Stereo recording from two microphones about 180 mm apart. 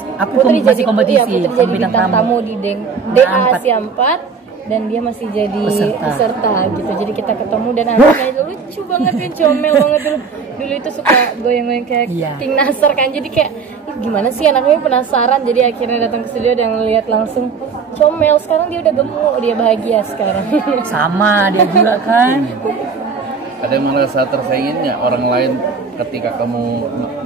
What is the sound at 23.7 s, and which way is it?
Speech, 60° right (ahead or behind).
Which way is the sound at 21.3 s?
10° left (ahead or behind).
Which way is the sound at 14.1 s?
10° left (ahead or behind).